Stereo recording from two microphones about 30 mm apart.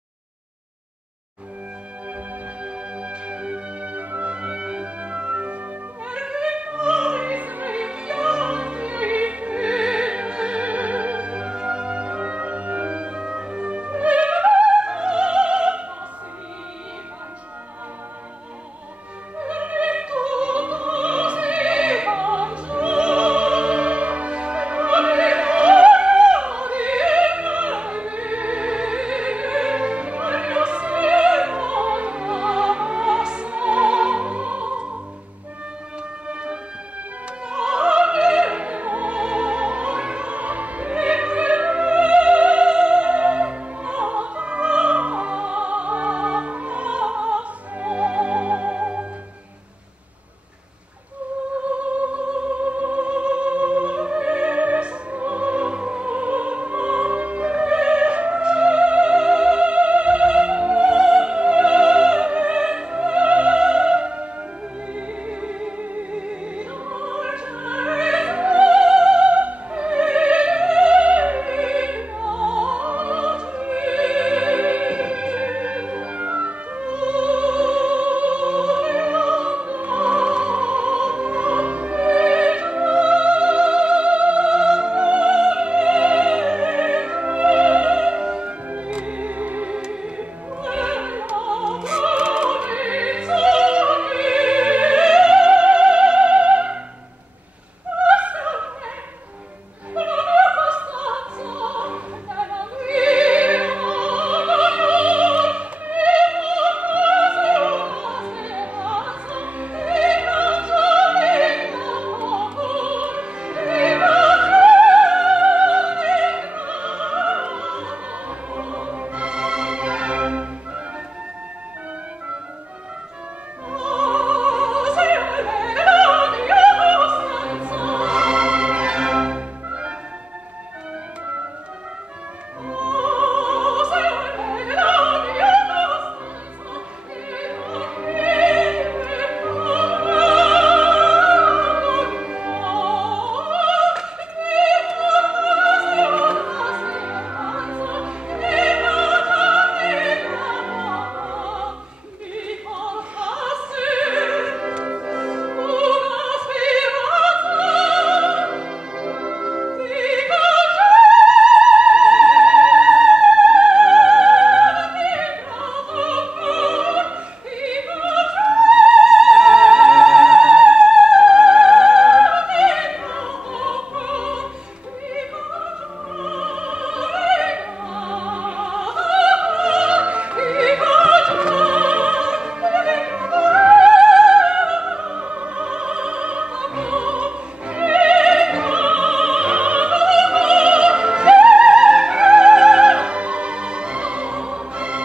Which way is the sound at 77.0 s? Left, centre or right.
Right.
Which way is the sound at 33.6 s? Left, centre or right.
Right.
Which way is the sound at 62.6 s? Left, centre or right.
Right.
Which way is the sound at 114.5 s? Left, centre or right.
Right.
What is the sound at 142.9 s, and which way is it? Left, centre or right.
Opera, right.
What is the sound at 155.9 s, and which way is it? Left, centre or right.
Opera, centre.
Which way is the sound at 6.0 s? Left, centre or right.
Right.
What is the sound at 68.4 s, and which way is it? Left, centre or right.
Music, right.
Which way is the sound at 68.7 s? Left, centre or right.
Right.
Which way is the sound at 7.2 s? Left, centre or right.
Right.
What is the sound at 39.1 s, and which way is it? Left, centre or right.
Opera, right.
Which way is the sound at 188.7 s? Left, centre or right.
Right.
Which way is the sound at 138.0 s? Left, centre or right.
Right.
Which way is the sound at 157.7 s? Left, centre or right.
Centre.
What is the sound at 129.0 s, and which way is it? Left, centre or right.
Music, right.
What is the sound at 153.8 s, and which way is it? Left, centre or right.
Opera, right.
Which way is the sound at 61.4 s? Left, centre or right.
Right.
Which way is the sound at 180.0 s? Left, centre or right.
Right.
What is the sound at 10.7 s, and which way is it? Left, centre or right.
Music, right.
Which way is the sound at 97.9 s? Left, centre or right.
Right.